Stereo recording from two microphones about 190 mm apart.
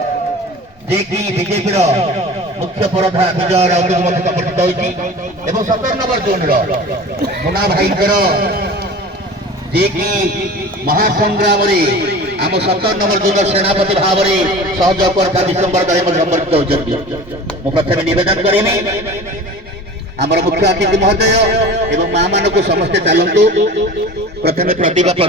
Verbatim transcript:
जे कि बीजेपी मुख्य प्रधा विजय राउत संगठित होती सतर नंबर जोन मुना भाईकर जे कि महासंग्राम आम सतर नंबर जोन सेनापति भाव में सहयोग करता डिसेम्बर दल संपर्कित होती मु प्रथम निवेदन करें आमर मुख्य अतिथि महोदय एवं मां मान समस्ते चलतु प्रथम प्रदीप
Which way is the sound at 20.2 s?
60° right (ahead or behind).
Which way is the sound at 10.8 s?
50° right (ahead or behind).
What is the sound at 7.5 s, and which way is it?
A man's voice, 55° right (ahead or behind).